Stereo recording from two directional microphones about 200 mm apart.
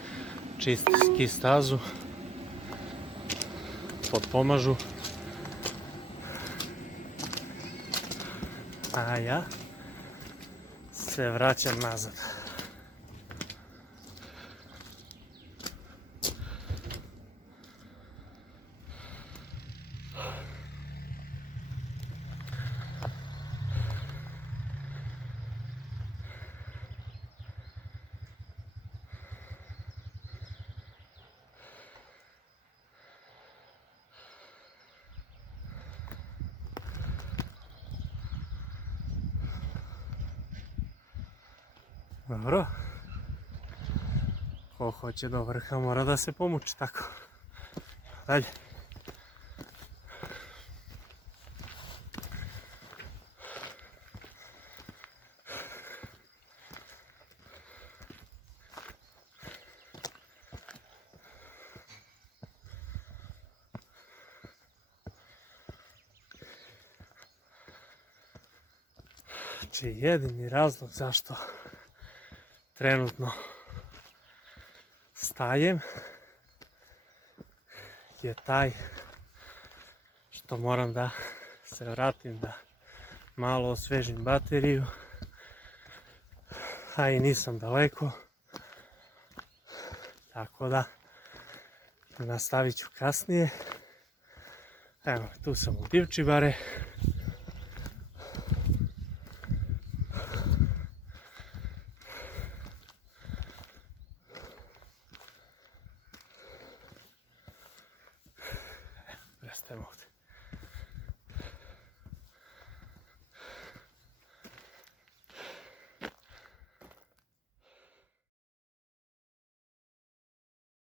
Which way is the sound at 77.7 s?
10° left (ahead or behind).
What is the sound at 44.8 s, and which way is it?
Speech, 20° left (ahead or behind).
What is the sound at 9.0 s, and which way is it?
Speech, 10° left (ahead or behind).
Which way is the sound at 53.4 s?
10° left (ahead or behind).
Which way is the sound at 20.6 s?
50° left (ahead or behind).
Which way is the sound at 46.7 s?
10° left (ahead or behind).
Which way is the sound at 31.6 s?
10° left (ahead or behind).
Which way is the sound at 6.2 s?
15° left (ahead or behind).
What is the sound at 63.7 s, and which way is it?
Sniff, 10° left (ahead or behind).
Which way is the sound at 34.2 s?
5° left (ahead or behind).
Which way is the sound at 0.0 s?
5° left (ahead or behind).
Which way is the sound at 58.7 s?
15° left (ahead or behind).